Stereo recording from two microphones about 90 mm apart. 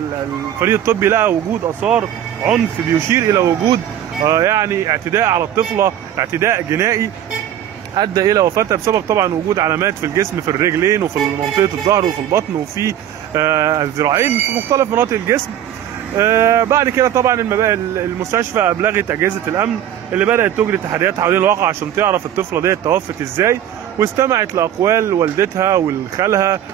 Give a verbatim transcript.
الفريق الطبي لقى وجود اثار عنف بيشير الى وجود آه يعني اعتداء على الطفله، اعتداء جنائي ادى الى وفاتها بسبب طبعا وجود علامات في الجسم، في الرجلين وفي منطقه الظهر وفي البطن وفي آه الذراعين في مختلف مناطق الجسم. آه بعد كده طبعا المستشفى ابلغت اجهزه الامن اللي بدات تجري تحريات حوالين الواقع عشان تعرف الطفله ديت توفت ازاي، واستمعت لاقوال والدتها والخالها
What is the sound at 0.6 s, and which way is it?
Speech, 30° right (ahead or behind).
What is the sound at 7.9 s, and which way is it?
Speech, 45° right (ahead or behind).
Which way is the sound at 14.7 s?
30° right (ahead or behind).